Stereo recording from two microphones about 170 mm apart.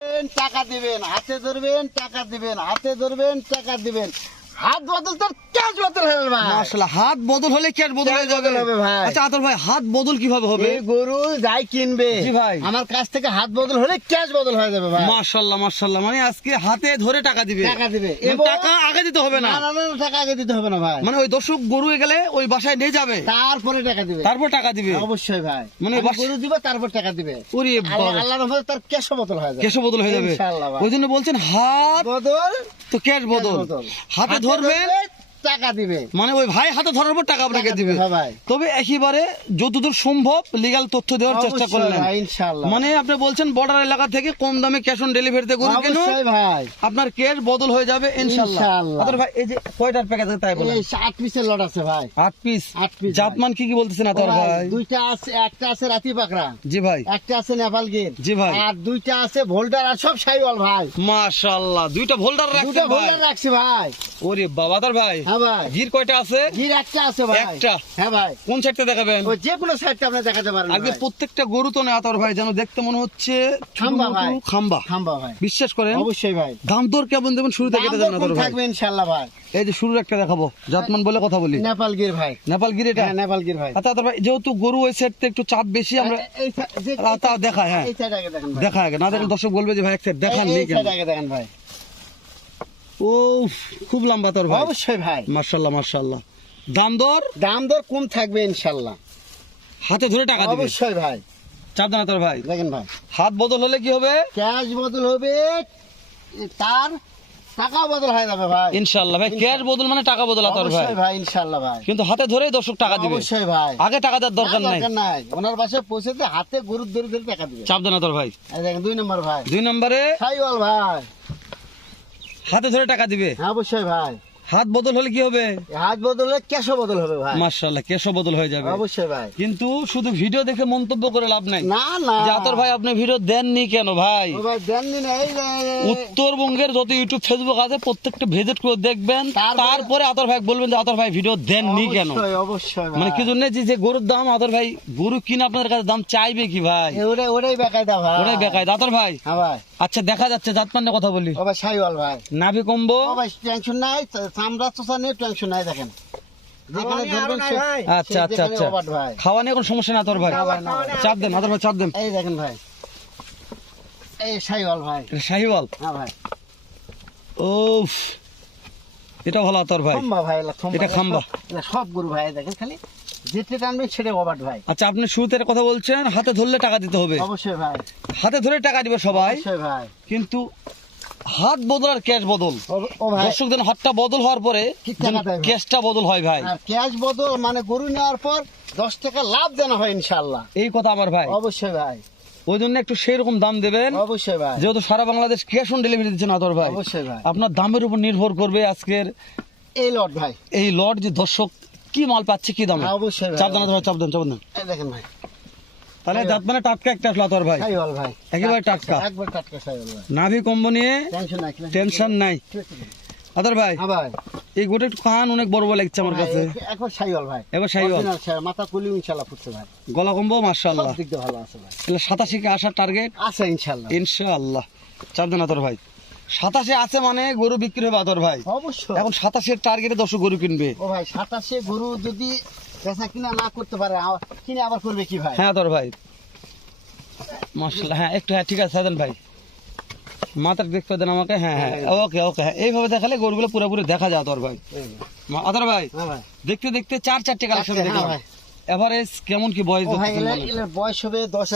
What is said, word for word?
টাকা দিবেন, হাতে ধরবেন টাকা দিবেন, হাতে ধরবেন টাকা দিবেন। হাত বদল তো ক্যাশ বদল হবে ভাই। মাশাআল্লাহ, হাত বদল হলে ক্যাশ বদল হয়ে যাবে ভাই। আচ্ছা আতর ভাই, হাত বদল কিভাবে হবে? এই গরু যাই কিনবে জি ভাই, আমার কাছ থেকে হাত বদল হলে ক্যাশ বদল হয়ে যাবে ভাই। মাশাআল্লাহ মাশাআল্লাহ, মানে আজকে হাতে ধরে টাকা দিবে। টাকা দিবে, এবং টাকা আগে দিতে হবে না। না না না, টাকা আগে দিতে হবে না ভাই। মানে ওই দর্শক গরু গেলে ওই বাসায় নিয়ে যাবে, তারপরে টাকা দিবে। তারপর টাকা দিবে অবশ্যই ভাই। মানে গরু দিবে তারপর টাকা দিবে। ওরে বাবা, আল্লাহর রহমতে তার ক্যাশ বদল হয়ে যাবে। ক্যাশ বদল হয়ে যাবে ইনশাআল্লাহ ভাই। ওইজন্য বলছেন হাত বদল তো ক্যাশ বদল। হাতে ধরবেন টাকা দিবে, মানে ওই ভাই হাতে ধরার পর টাকা আপনাকে দিবে। তবে একেবারে যতদূর সম্ভব লিগ্যাল তথ্য দেওয়ার চেষ্টা করলেন ইনশাআল্লাহ। মানে আপনি বলছেন বর্ডার এলাকা থেকে কম দামে ক্যাশ অন ডেলিভারিতে গরু কেন ভাই, আপনার ক্যাশ বদল হয়ে যাবে ইনশাআল্লাহ। আতর ভাই, এই যে কয়টার প্যাকেজ আছে তাই বলেন? এই আট পিসের লট আছে ভাই। আট পিস আট পিস জাতমান কি কি বলতেছেন আতর ভাই? দুইটা আছে, একটা আছে রাতি পাকড়া জি ভাই, একটা আছে নেপাল গির জি ভাই, আর দুইটা আছে ভোল্ডার, আর সব শাইওয়াল ভাই। মাশাআল্লাহ, দুইটা ভোল্ডার রাখছি ভাই। ভোল্ডার রাখছি ভাই। ওরে বাবা আতর ভাই, হ্যাঁ ভাই। গির কয়টা আছে? গির একটা আছে ভাই। একটা? হ্যাঁ ভাই। কোন সাইডটা দেখাবেন? ওই যে কোনো সাইডটা আপনি দেখাতে পারেন। আগে প্রত্যেকটা গরু তো না আতর ভাই, যেন দেখতে মনে হচ্ছে খাম্বা ভাই। খাম্বা খাম্বা ভাই, বিশ্বাস করেন অবশ্যই ভাই। দাম দর কেমন দেবেন শুরু থেকে দেন আতর ভাই? থাকবে ইনশাআল্লাহ ভাই। এই যে শুরুর একটা দেখাবো, জাতমান বলে কথা বলি। নেপাল গির ভাই। নেপাল গির এটা? হ্যাঁ নেপাল গির ভাই। আচ্ছা আতর ভাই, যেহেতু গরু ওই সাইডতে একটু চাপ বেশি, আমরা এই তা দেখাই। হ্যাঁ এই সাইড আগে দেখেন ভাই। দেখা আগে না দেখলে দর্শক বলবে যে ভাই এক সাইড দেখান নি কেন। এই সাইড আগে দেখেন ভাই। ও খুব লম্বা তোর ভাই। অবশ্যই ভাই। মাশাআল্লাহ মাশাআল্লাহ। দাম দর? দাম দর কম থাকবে ইনশাআল্লাহ। হাতে ধরে টাকা দিবেন অবশ্যই ভাই। চাপ দেন তোর ভাই। দেখেন ভাই, হাত বদল হলে কি হবে? ক্যাশ বদল হবে, তার টাকা বদল হয়ে যাবে ভাই ইনশাআল্লাহ ভাই। ক্যাশ বদল মানে টাকা বদল আতর ভাই। অবশ্যই ভাই ইনশাআল্লাহ ভাই। কিন্তু হাতে ধরেই দর্শক টাকা দিবে অবশ্যই ভাই। আগে টাকা দেওয়ার দরকার নাই। দরকার নাই, ওনার বাসায় পৌঁছাতে হাতে গরু ধরে ধরে টাকা দিবে। চাপ দেন তোর ভাই। এই দেখেন দুই নাম্বার ভাই। দুই নম্বরে শাইওয়াল ভাই, হাতে ধরে টাকা দিবে অবশ্যই ভাই। হাত বদল হলে কি হবে? হাত বদল হলে ক্যাশ বদল হবে ভাই। মাশাআল্লাহ, ক্যাশ বদল হয়ে যাবে অবশ্যই ভাই। কিন্তু শুধু ভিডিও দেখে মন্তব্য করে লাভ নাই। না না, যে আতর ভাই আপনি ভিডিও দেননি কেন ভাই? ও ভাই দেননি না, এই উত্তরবঙ্গের যত ইউটিউব ফেসবুক আছে প্রত্যেকটা ভিজিট করে দেখবেন, তারপরে আতর ভাই বলবেন যে আতর ভাই ভিডিও দেননি কেন। অবশ্যই অবশ্যই ভাই। মানে কি জন্য যে গরুর দাম আতর ভাই, গরু কিনে আপনাদের কাছে দাম চাইবে কি ভাই? ওরে ওরেই বেকায়দা ভাই, ওরেই বেকায়দা আতর ভাই। হ্যাঁ ভাই। আচ্ছা দেখা যাচ্ছে জাতমানের কথা বলি। ও ভাই শাইওয়াল ভাই, নাভি কম্বো। ও ভাই টেনশন নাই, চামড়া চোষা নিয়ে টেনশন নাই। দেখেন যেখানে ধরবেন আচ্ছা আচ্ছা আচ্ছা খাওয়া নিয়ে কোনো সমস্যা না তোর ভাই। চাপ দেন আতর ভাই, চাপ দেন। এই দেখেন ভাই, এই শাইওয়াল ভাই। শাইওয়াল? হ্যাঁ ভাই। ওফ, এটা ভালো আতর ভাই। খাম্বা ভাই, এটা খাম্বা। এটা সব গরু ভাই দেখেন, খালি যেটা টানবে সেটা ওভার ভাই। আচ্ছা আপনি শুরুতে কথা বলছেন হাতে ধরলে টাকা দিতে হবে। অবশ্যই ভাই, হাতে ধরে টাকা দিবে সবাই। অবশ্যই ভাই। কিন্তু হাত বদল আর ক্যাশ বদল, দর্শকদের হাতটা বদল হওয়ার পরে ক্যাশটা বদল হয় ভাই। ক্যাশ বদল মানে গরু নেওয়ার পর দশ টাকা লাভ দেওয়া হয় ইনশাআল্লাহ। এই কথা আমার ভাই। অবশ্যই ভাই। ওই জন্য একটু সেরকম দাম দেবেন অবশ্যই ভাই। যেহেতু সারা বাংলাদেশ ক্যাশ অন ডেলিভারি দিচ্ছেন আতর ভাই। অবশ্যই ভাই। আপনার দামের উপর নির্ভর করবে আজকের এই লট ভাই। এই লট যে দর্শক কি মাল পাচ্ছে কি দামে। অবশ্যই ভাই। চাপ দেন ভাই, চাপ দেন, চাপ দেন। এই দেখেন ভাই, তাহলে দাঁত মানে টাটকা একটা আসলো তোর ভাই। শাইওয়াল ভাই, একেবারে টাটকা, একবার টাটকা শাইওয়াল ভাই। নাভি কম্বো নিয়ে টেনশন নাই, টেনশন নাই আতর ভাই। হ্যাঁ ভাই। এই গোটা কান অনেক বড় বড় লাগছে আমার কাছে। একবার শাইওয়াল ভাই, একবার শাইওয়াল। মাথা কুলি ইনশাআল্লাহ ফুটছে ভাই। গলা কম্বো মাশাআল্লাহ সব দিক দিয়ে ভালো আছে ভাই। তাহলে সাতাশি কে আসার টার্গেট আছে ইনশাআল্লাহ। ইনশাআল্লাহ। চাপ দেন আতর ভাই। সাতাশে আছে মানে গরু বিক্রি হবে আতর ভাই। অবশ্যই। এখন সাতাশের টার্গেটে দশ গরু কিনবে। ও ভাই, সাতাশে গরু যদি বেচা কিনা না করতে পারে কিনে আবার করবে কি ভাই? হ্যাঁ আতর ভাই মাশাআল্লাহ। হ্যাঁ একটু, হ্যাঁ ঠিক আছে সাদেন ভাই, মাথার দেখতে দেন আমাকে। হ্যাঁ হ্যাঁ ওকে ওকে। হ্যাঁ এইভাবে দেখালে গরুগুলো পুরোপুরি দেখা যায় আতর ভাই। আতর ভাই দেখতে দেখতে চার চারটে কালেকশন দেখলাম। এভারেজ কেমন কি বয়স? বয়স হবে দশ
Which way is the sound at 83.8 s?
90° left.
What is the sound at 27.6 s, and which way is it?
Speech, 65° left (ahead or behind).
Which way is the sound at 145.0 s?
50° left (ahead or behind).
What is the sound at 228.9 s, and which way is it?
Speech, 65° left (ahead or behind).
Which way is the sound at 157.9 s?
75° left (ahead or behind).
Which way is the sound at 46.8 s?
90° left.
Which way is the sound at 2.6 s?
15° left (ahead or behind).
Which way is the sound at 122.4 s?
90° left.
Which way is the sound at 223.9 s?
80° left.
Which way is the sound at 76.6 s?
75° left (ahead or behind).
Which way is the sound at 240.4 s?
70° left (ahead or behind).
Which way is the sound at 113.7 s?
60° left (ahead or behind).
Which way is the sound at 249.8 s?
15° left (ahead or behind).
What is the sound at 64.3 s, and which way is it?
Speech, 60° left (ahead or behind).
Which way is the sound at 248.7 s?
75° left (ahead or behind).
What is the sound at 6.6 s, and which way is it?
Speech, 85° left.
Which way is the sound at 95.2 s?
85° left.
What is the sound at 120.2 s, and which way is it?
A man's voice, 10° right (ahead or behind).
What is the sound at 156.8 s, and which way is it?
Speech, 20° left (ahead or behind).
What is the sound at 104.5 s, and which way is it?
A man's voice, 25° left (ahead or behind).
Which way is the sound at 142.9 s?
55° left (ahead or behind).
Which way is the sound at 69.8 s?
15° right (ahead or behind).